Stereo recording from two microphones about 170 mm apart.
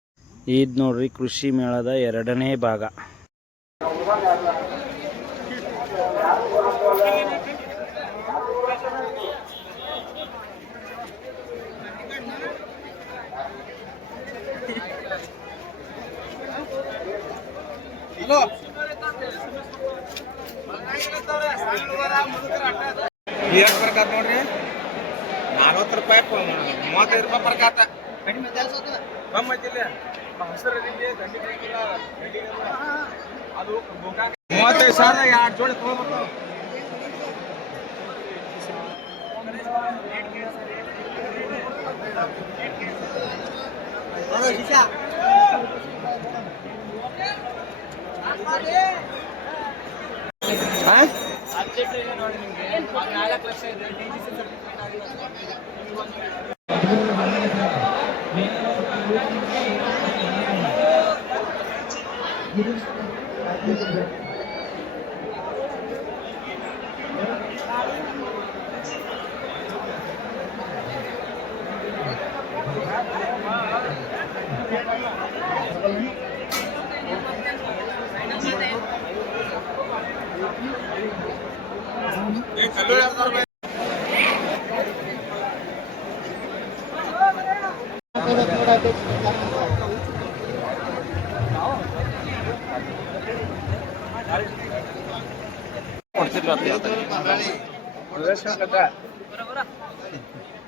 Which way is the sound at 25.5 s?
60° left (ahead or behind).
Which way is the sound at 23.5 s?
60° left (ahead or behind).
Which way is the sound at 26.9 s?
50° left (ahead or behind).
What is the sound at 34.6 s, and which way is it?
Speech, 30° left (ahead or behind).